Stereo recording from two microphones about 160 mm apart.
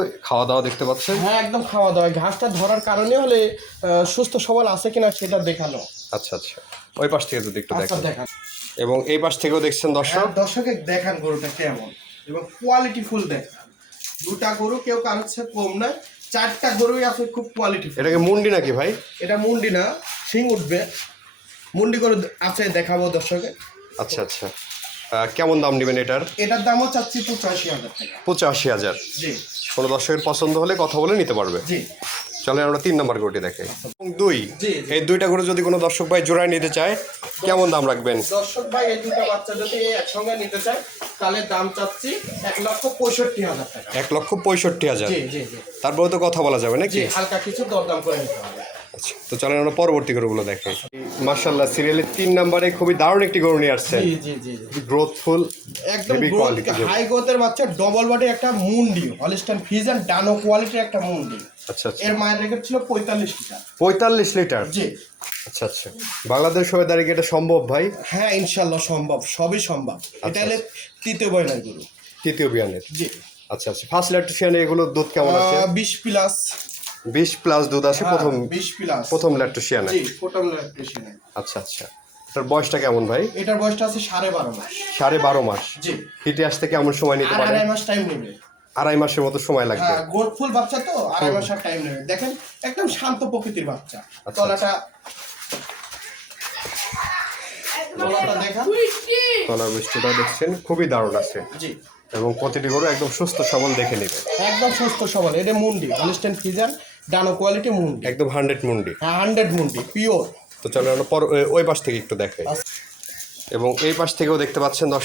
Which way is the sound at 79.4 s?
20° left (ahead or behind).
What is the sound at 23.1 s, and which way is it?
Speech, 90° left.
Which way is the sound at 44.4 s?
Centre (ahead or behind).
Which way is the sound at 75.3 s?
50° right (ahead or behind).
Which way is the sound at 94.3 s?
20° right (ahead or behind).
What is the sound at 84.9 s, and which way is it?
Speech, 20° left (ahead or behind).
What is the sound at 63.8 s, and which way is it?
Speech, 20° left (ahead or behind).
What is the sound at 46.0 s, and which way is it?
Speech, centre (ahead or behind).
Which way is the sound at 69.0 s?
50° right (ahead or behind).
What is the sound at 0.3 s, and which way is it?
Speech, 25° left (ahead or behind).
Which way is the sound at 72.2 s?
25° left (ahead or behind).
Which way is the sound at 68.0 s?
50° right (ahead or behind).